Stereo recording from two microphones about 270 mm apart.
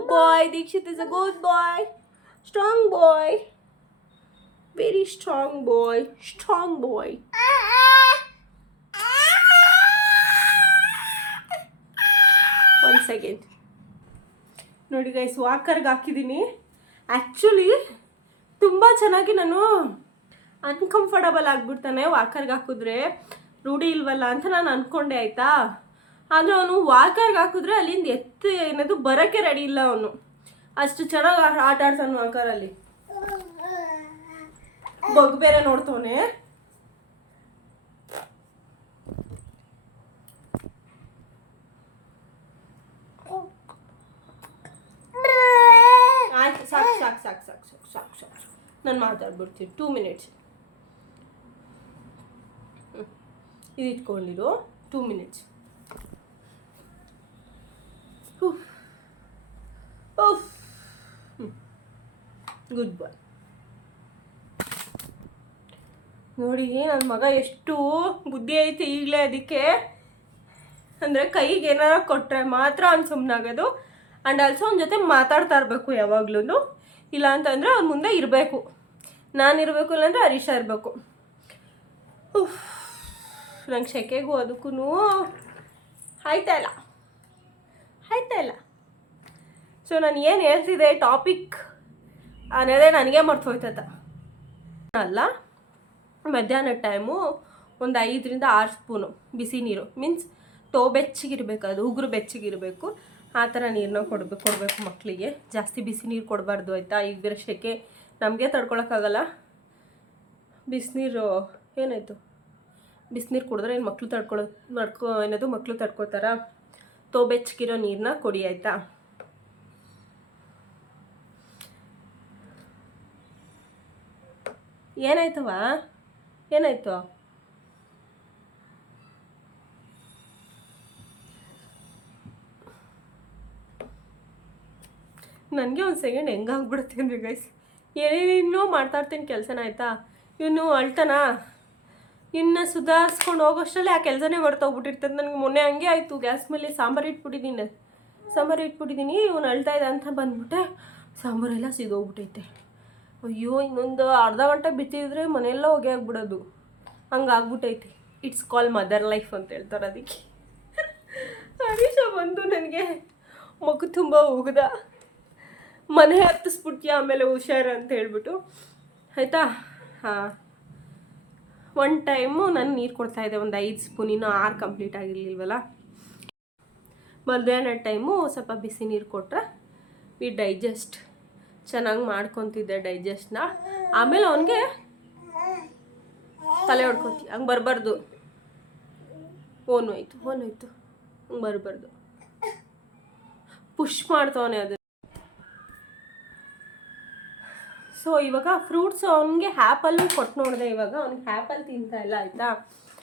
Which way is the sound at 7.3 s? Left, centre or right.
Centre.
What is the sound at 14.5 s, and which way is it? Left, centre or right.
A woman's voice, centre.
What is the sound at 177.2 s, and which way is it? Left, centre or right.
A woman's voice, centre.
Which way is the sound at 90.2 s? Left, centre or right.
Centre.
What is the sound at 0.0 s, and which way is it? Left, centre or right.
Speech, centre.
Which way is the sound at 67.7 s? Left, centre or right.
Centre.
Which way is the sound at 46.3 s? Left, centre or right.
Right.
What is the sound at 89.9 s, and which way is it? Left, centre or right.
A woman's voice, centre.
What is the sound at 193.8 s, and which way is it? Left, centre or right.
A woman's voice, centre.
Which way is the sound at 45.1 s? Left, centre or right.
Centre.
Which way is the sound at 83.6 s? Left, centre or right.
Centre.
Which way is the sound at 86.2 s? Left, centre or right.
Centre.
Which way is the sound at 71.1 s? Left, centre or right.
Centre.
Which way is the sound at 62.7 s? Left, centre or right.
Centre.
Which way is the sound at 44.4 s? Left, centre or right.
Centre.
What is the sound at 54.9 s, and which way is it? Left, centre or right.
A woman's voice, right.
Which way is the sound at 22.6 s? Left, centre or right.
Centre.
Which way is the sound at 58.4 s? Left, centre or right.
Centre.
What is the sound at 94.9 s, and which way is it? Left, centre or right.
Speech, centre.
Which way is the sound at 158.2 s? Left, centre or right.
Centre.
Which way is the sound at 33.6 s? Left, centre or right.
Left.